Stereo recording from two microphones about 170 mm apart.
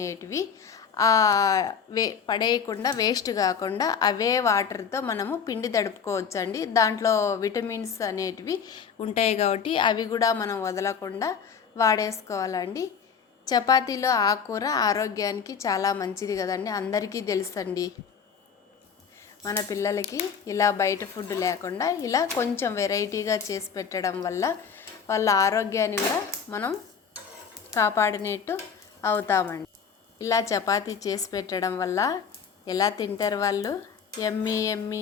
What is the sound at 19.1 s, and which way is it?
Speech, 15° left (ahead or behind).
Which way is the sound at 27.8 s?
15° left (ahead or behind).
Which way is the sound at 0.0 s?
15° left (ahead or behind).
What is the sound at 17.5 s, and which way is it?
A woman's voice, 20° left (ahead or behind).